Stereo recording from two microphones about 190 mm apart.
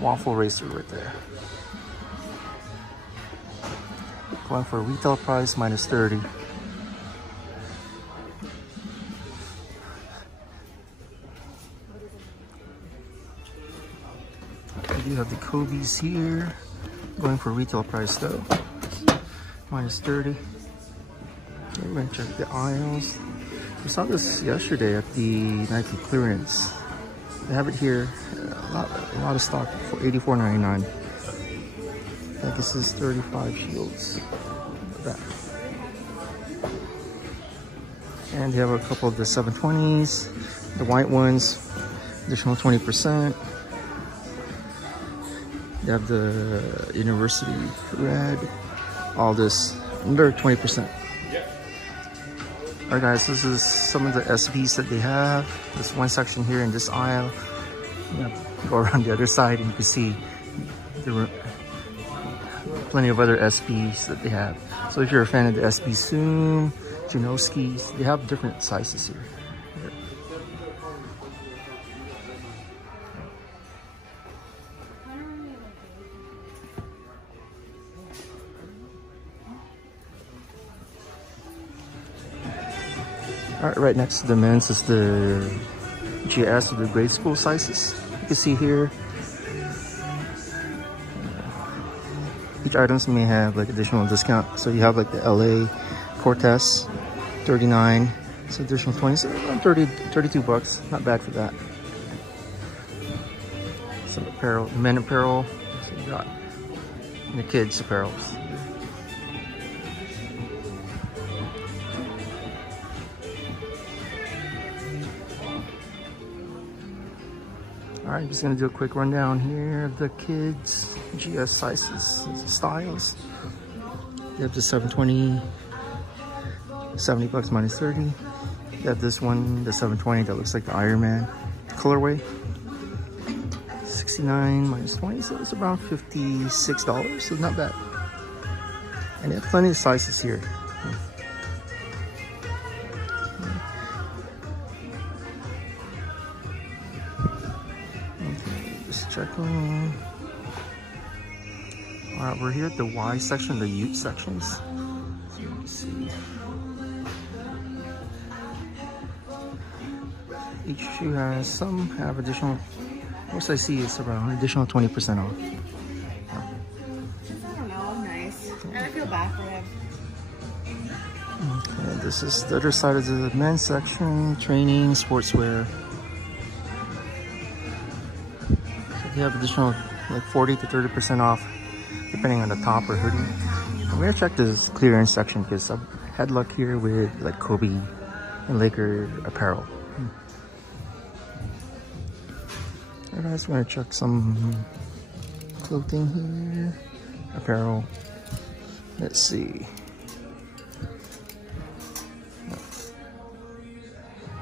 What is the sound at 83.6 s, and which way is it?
Speech, 5° right (ahead or behind).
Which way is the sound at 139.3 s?
15° right (ahead or behind).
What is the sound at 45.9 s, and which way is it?
Speech, 30° right (ahead or behind).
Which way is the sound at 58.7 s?
10° right (ahead or behind).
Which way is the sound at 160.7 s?
15° right (ahead or behind).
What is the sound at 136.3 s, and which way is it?
Speech, 15° right (ahead or behind).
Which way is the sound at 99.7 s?
5° right (ahead or behind).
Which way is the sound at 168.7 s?
60° right (ahead or behind).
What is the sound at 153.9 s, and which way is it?
Speech, 15° right (ahead or behind).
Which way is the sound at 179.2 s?
30° right (ahead or behind).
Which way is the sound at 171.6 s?
15° right (ahead or behind).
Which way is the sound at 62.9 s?
10° right (ahead or behind).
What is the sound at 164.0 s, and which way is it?
Speech, 5° right (ahead or behind).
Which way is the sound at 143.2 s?
20° right (ahead or behind).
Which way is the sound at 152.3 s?
10° right (ahead or behind).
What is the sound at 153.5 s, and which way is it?
Speech, 5° right (ahead or behind).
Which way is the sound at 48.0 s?
15° right (ahead or behind).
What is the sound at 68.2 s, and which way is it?
Speech, 5° right (ahead or behind).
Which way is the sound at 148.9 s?
15° right (ahead or behind).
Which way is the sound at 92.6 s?
15° right (ahead or behind).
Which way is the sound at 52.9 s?
10° right (ahead or behind).